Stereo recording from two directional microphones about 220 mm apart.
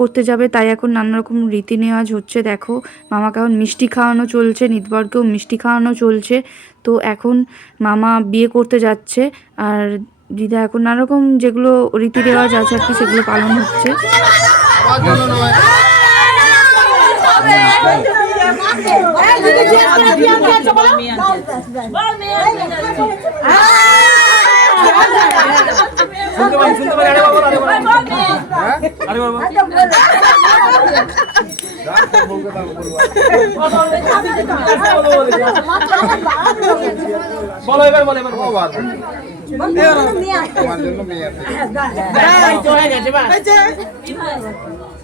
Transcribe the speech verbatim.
করতে যাবে, তাই এখন নানা রকম রীতি নেওয়াজ হচ্ছে। দেখো মামাকে এখন মিষ্টি খাওয়ানো চলছে, নিতবরকেও মিষ্টি খাওয়ানো চলছে। তো এখন মামা বিয়ে করতে যাচ্ছে, আর দিদা এখন নানা রকম যেগুলো রীতি রেওয়াজ আছে আর কি সেগুলো পালন হচ্ছে। বলো এবার বলে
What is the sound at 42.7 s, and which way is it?
Speech, 35° left (ahead or behind).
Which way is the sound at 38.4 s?
10° right (ahead or behind).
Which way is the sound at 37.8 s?
20° right (ahead or behind).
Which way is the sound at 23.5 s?
45° left (ahead or behind).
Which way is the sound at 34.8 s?
45° left (ahead or behind).